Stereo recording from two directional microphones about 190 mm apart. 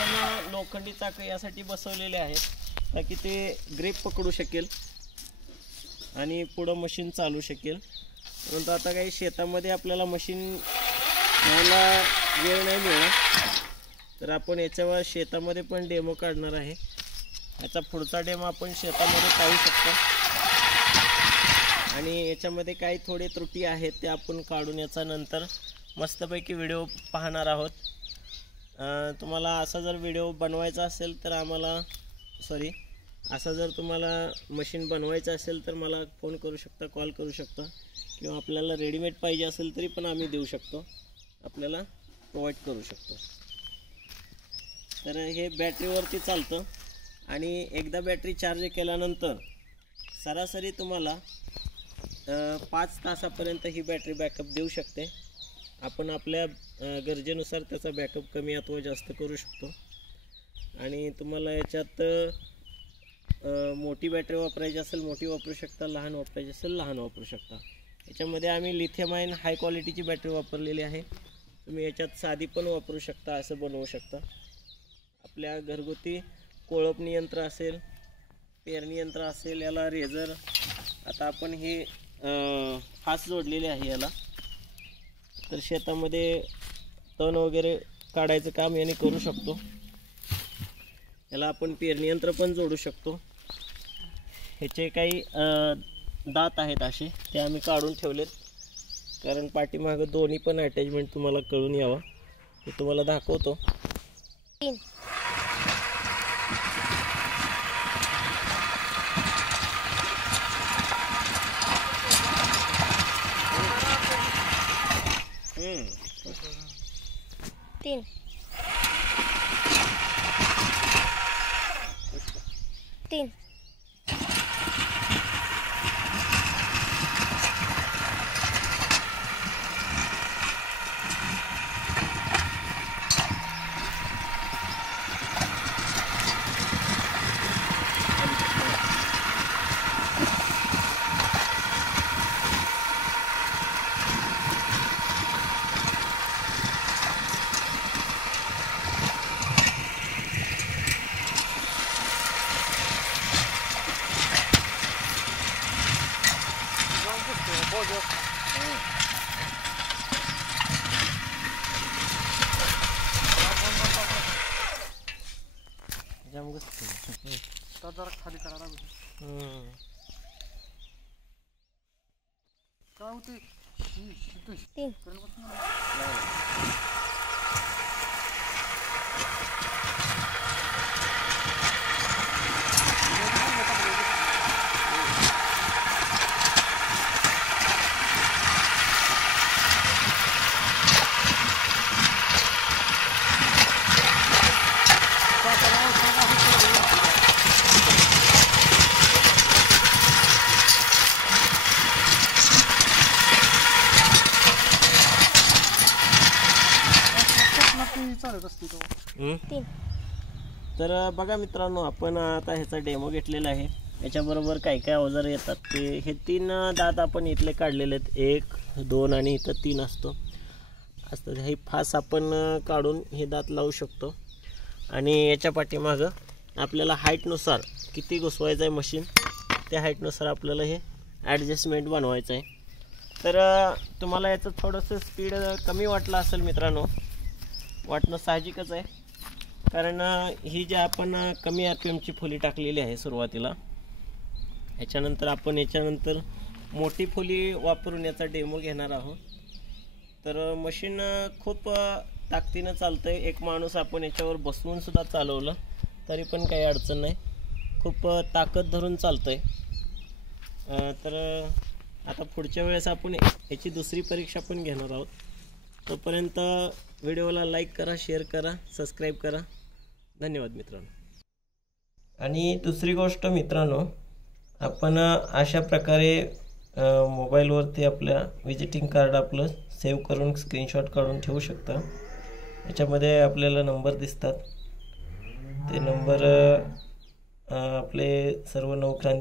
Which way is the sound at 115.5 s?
60° right (ahead or behind).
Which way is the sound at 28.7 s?
15° right (ahead or behind).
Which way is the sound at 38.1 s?
40° right (ahead or behind).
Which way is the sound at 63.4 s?
60° right (ahead or behind).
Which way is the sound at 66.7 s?
45° right (ahead or behind).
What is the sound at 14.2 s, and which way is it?
Speech, 60° right (ahead or behind).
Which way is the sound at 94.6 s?
45° right (ahead or behind).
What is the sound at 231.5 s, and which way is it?
Speech, 20° left (ahead or behind).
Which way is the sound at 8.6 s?
65° right (ahead or behind).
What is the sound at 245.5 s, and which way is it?
Speech, 45° right (ahead or behind).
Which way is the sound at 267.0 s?
50° right (ahead or behind).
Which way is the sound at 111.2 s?
Centre (ahead or behind).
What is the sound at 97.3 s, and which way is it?
Speech, 35° right (ahead or behind).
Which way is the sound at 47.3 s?
60° right (ahead or behind).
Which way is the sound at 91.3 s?
50° right (ahead or behind).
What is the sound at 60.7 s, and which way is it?
Speech, 65° right (ahead or behind).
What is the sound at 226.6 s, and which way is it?
Speech, 25° right (ahead or behind).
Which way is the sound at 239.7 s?
20° right (ahead or behind).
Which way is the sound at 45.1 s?
50° right (ahead or behind).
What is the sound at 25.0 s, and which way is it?
Speech, 15° right (ahead or behind).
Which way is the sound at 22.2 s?
60° right (ahead or behind).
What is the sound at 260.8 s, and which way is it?
Speech, 40° right (ahead or behind).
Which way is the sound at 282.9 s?
Centre (ahead or behind).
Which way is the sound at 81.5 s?
60° right (ahead or behind).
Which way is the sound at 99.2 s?
45° right (ahead or behind).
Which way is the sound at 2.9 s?
40° right (ahead or behind).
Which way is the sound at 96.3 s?
25° right (ahead or behind).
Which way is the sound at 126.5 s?
15° right (ahead or behind).